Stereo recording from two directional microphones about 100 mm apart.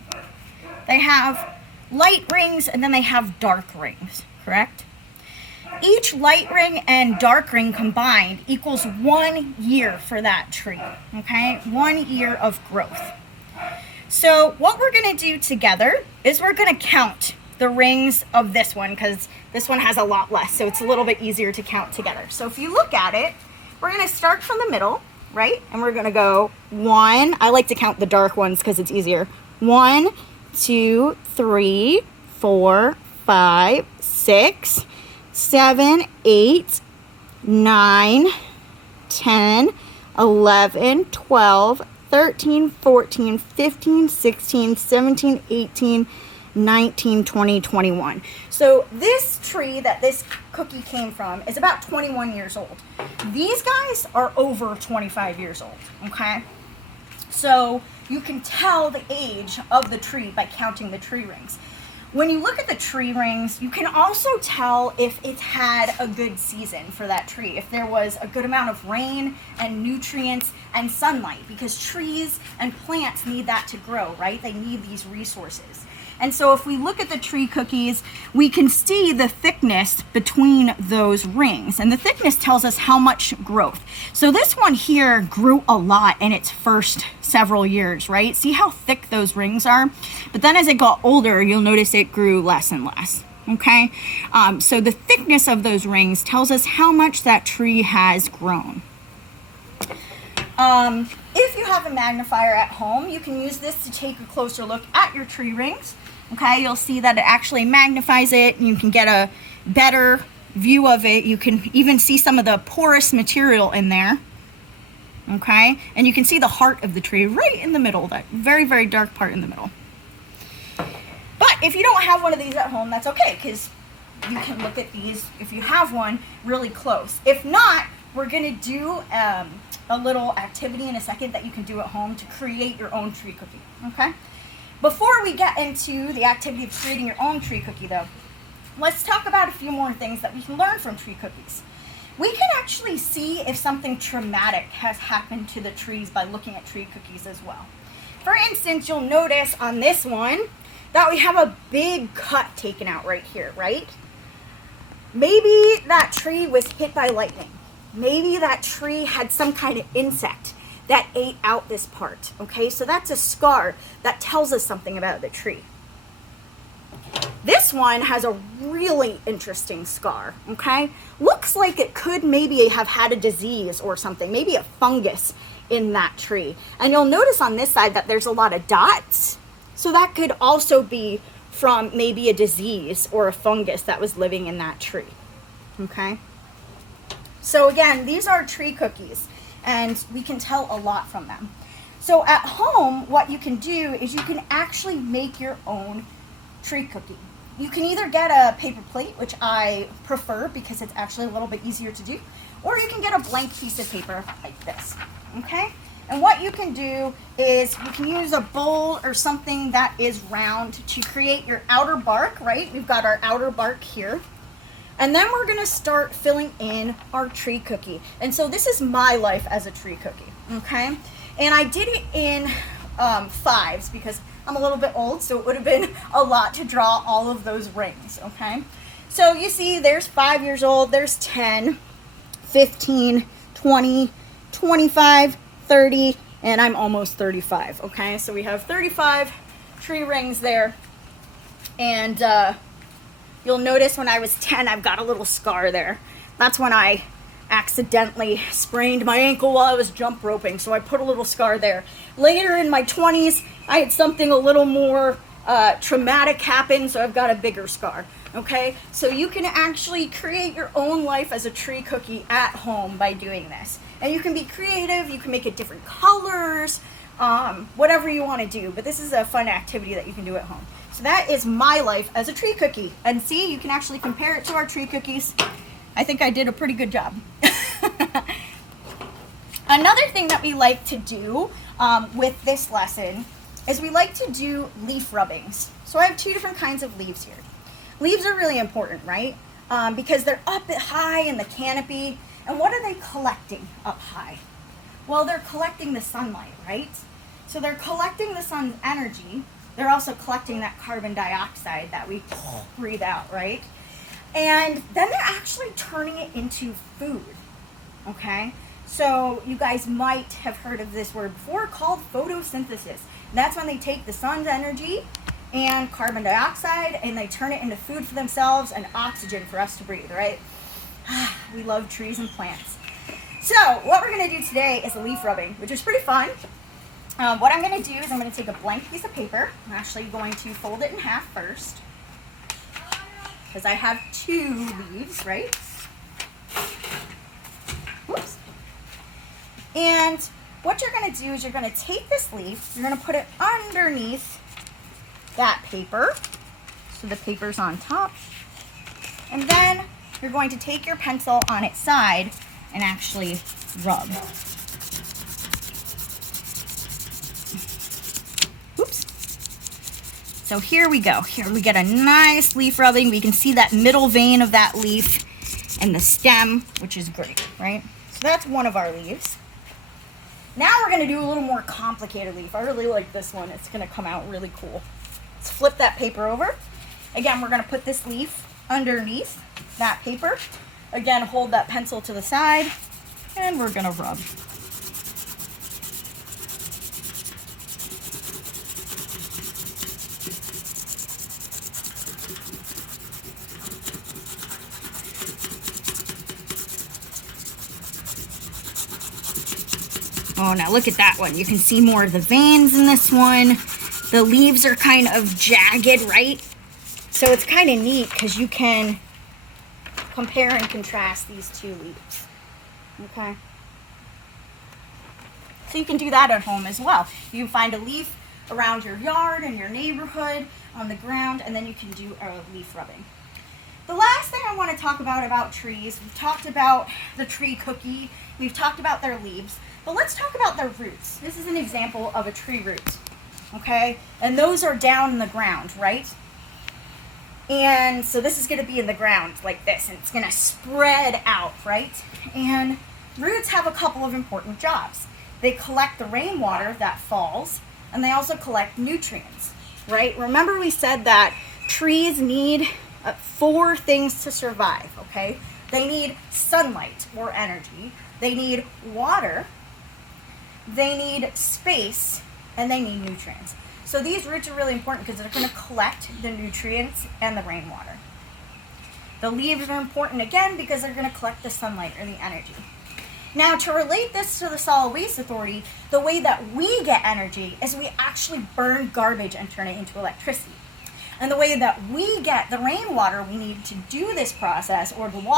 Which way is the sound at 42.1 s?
50° right (ahead or behind).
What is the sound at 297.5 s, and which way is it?
A woman's voice, 20° right (ahead or behind).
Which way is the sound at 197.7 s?
40° right (ahead or behind).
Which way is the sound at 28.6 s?
50° right (ahead or behind).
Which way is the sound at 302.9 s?
20° right (ahead or behind).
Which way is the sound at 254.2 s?
25° right (ahead or behind).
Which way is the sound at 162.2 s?
30° right (ahead or behind).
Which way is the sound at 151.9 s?
45° right (ahead or behind).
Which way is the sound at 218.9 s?
40° right (ahead or behind).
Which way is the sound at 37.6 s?
60° right (ahead or behind).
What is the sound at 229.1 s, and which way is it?
A woman's voice, 15° right (ahead or behind).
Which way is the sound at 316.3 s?
20° right (ahead or behind).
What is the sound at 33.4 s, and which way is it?
Speech, 60° right (ahead or behind).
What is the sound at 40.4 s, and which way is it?
Speech, 50° right (ahead or behind).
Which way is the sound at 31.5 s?
65° right (ahead or behind).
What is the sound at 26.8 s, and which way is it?
Speech, 45° right (ahead or behind).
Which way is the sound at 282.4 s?
35° right (ahead or behind).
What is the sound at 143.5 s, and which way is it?
A woman's voice, 40° right (ahead or behind).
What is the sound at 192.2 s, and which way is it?
A woman's voice, 35° right (ahead or behind).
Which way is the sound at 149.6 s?
50° right (ahead or behind).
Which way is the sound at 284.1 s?
30° right (ahead or behind).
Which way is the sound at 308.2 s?
25° right (ahead or behind).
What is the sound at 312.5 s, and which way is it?
A woman's voice, 20° right (ahead or behind).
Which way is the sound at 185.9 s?
35° right (ahead or behind).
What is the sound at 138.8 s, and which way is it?
A woman's voice, 40° right (ahead or behind).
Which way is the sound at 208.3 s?
35° right (ahead or behind).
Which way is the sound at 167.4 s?
20° right (ahead or behind).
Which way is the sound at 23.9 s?
20° right (ahead or behind).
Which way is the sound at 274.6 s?
30° right (ahead or behind).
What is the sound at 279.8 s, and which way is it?
A woman's voice, 50° right (ahead or behind).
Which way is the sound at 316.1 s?
35° right (ahead or behind).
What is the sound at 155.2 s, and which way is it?
A woman's voice, 30° right (ahead or behind).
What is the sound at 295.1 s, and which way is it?
A woman's voice, 20° right (ahead or behind).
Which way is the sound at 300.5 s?
20° right (ahead or behind).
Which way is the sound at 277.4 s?
5° left (ahead or behind).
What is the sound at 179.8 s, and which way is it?
A woman's voice, 50° right (ahead or behind).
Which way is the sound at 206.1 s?
35° right (ahead or behind).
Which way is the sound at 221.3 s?
30° right (ahead or behind).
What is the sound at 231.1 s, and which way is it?
A woman's voice, 30° right (ahead or behind).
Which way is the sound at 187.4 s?
30° right (ahead or behind).